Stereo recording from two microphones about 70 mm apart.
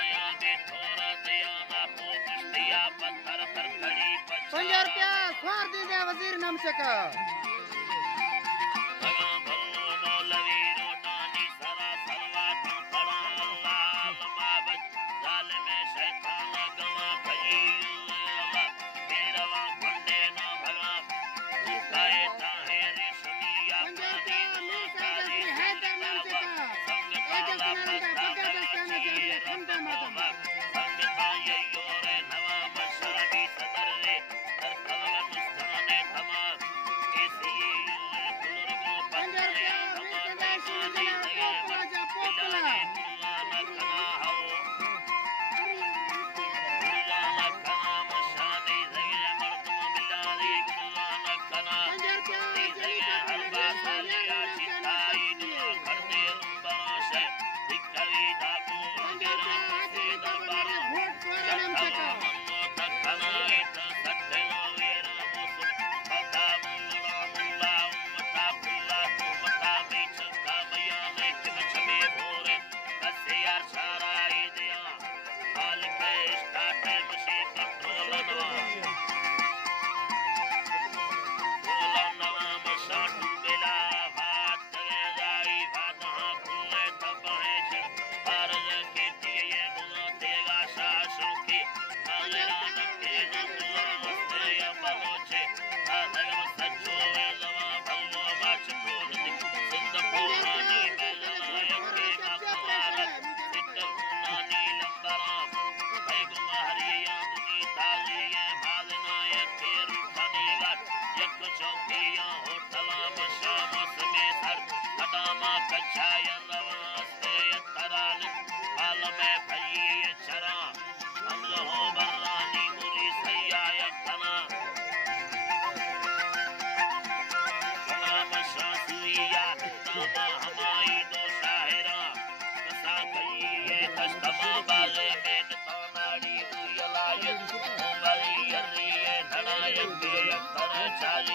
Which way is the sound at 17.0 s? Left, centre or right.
Centre.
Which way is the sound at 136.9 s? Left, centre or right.
Left.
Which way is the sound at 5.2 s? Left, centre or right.
Right.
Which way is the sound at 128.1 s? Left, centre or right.
Left.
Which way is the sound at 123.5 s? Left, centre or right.
Centre.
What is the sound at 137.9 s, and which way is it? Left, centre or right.
Music, left.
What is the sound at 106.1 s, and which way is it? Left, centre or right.
Music, centre.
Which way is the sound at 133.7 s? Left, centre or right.
Centre.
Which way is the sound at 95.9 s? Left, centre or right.
Centre.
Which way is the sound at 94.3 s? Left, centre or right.
Centre.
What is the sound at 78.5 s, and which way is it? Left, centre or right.
Music, right.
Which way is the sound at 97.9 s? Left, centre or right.
Centre.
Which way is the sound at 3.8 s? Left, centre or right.
Left.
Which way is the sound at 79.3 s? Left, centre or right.
Right.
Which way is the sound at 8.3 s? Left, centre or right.
Right.